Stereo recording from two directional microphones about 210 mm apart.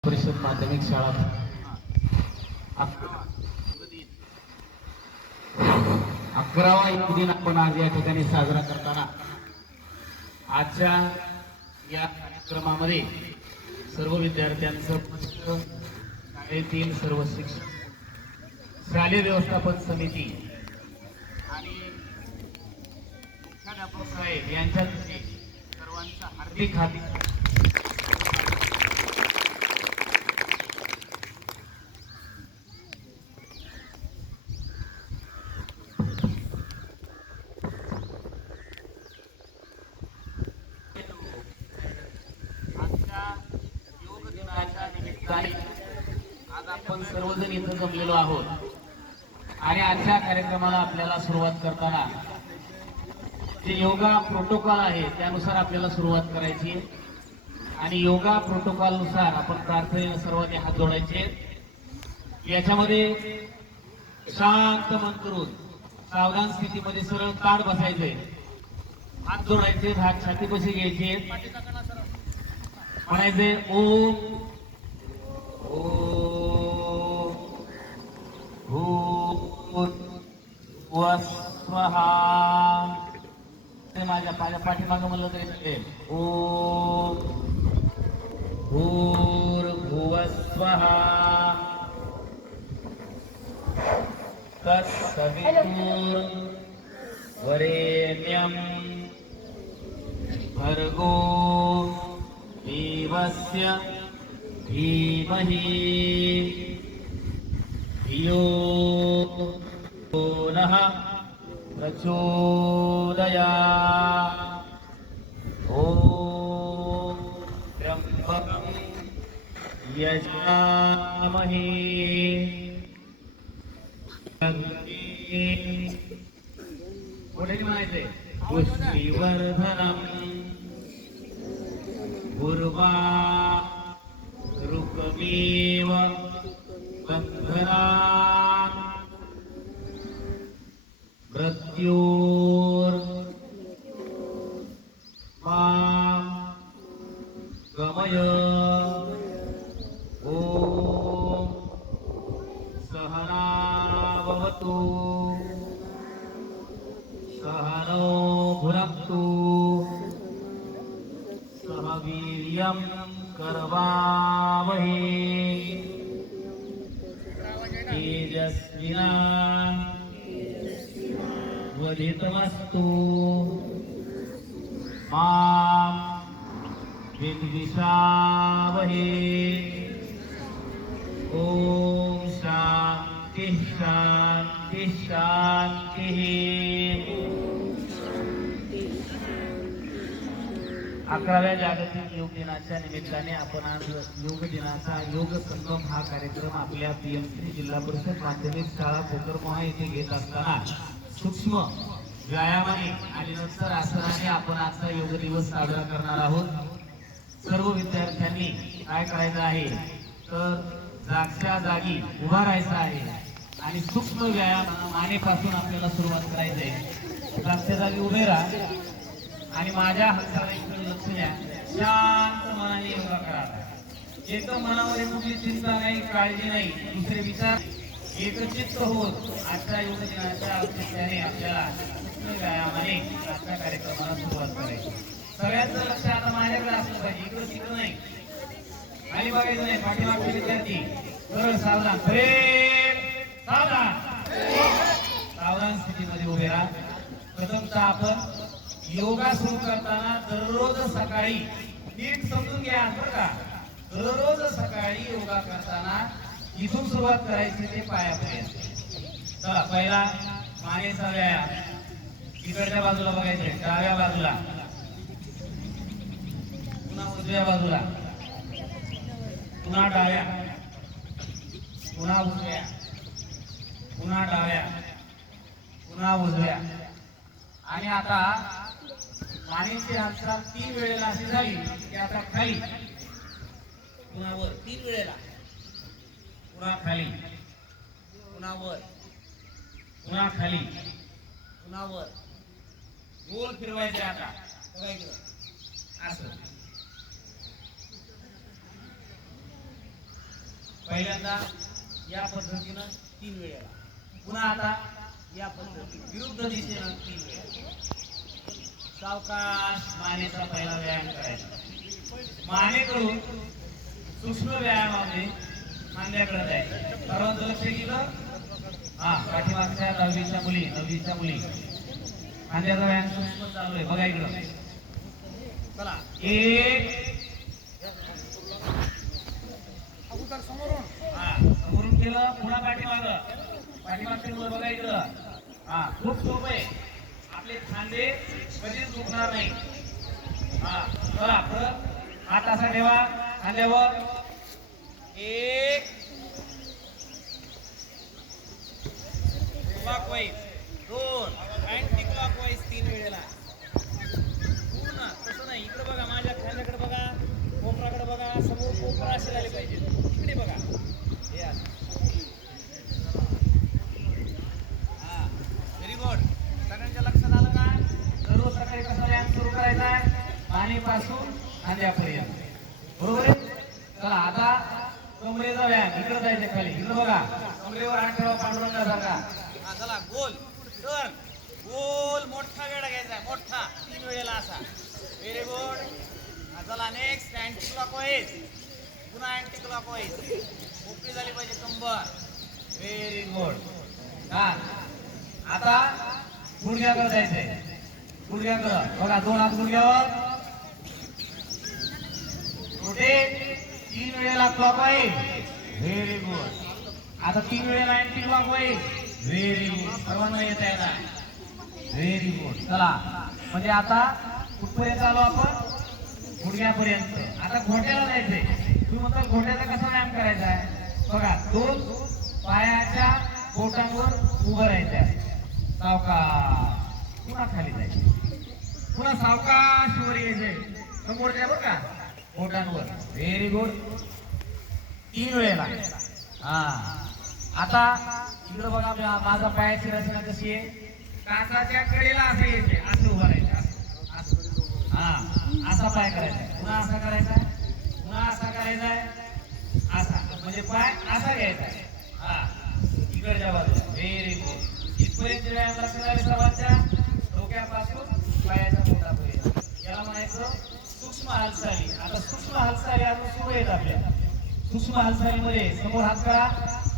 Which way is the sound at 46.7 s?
20° right (ahead or behind).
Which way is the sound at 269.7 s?
35° right (ahead or behind).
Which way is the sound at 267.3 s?
35° right (ahead or behind).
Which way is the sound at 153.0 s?
40° right (ahead or behind).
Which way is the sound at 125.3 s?
45° right (ahead or behind).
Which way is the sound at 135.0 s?
40° right (ahead or behind).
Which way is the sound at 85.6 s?
35° left (ahead or behind).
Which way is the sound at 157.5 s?
40° right (ahead or behind).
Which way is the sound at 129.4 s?
35° right (ahead or behind).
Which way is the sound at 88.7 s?
35° left (ahead or behind).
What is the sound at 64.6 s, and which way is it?
A man's voice, 30° right (ahead or behind).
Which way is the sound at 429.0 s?
50° right (ahead or behind).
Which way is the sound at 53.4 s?
45° right (ahead or behind).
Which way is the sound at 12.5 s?
35° right (ahead or behind).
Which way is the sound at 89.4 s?
55° left (ahead or behind).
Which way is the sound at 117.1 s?
25° right (ahead or behind).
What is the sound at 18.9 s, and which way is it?
A man's voice, 50° right (ahead or behind).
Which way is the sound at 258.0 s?
35° right (ahead or behind).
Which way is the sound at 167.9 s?
35° left (ahead or behind).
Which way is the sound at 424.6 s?
40° right (ahead or behind).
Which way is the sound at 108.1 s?
55° right (ahead or behind).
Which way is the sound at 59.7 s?
30° right (ahead or behind).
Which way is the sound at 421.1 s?
40° right (ahead or behind).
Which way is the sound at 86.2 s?
15° left (ahead or behind).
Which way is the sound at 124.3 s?
45° right (ahead or behind).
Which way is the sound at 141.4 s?
45° right (ahead or behind).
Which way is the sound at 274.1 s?
35° right (ahead or behind).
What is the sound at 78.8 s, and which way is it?
Mantra, 15° right (ahead or behind).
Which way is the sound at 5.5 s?
40° right (ahead or behind).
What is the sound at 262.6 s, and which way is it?
Speech, 35° right (ahead or behind).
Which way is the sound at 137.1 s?
40° right (ahead or behind).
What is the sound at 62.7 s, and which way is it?
A man's voice, 35° right (ahead or behind).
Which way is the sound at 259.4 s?
30° right (ahead or behind).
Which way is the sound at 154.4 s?
45° right (ahead or behind).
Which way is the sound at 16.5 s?
50° right (ahead or behind).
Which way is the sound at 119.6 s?
60° right (ahead or behind).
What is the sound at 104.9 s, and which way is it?
Mantra, 45° right (ahead or behind).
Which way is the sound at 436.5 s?
Centre (ahead or behind).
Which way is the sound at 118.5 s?
60° right (ahead or behind).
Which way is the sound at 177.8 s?
30° right (ahead or behind).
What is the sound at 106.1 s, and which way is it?
Music, 45° right (ahead or behind).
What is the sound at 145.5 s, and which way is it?
Mantra, 45° right (ahead or behind).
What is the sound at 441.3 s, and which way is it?
A man's voice, 55° right (ahead or behind).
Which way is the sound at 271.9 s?
35° right (ahead or behind).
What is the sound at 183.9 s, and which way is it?
Mantra, 45° right (ahead or behind).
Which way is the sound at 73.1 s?
40° right (ahead or behind).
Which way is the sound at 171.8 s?
40° left (ahead or behind).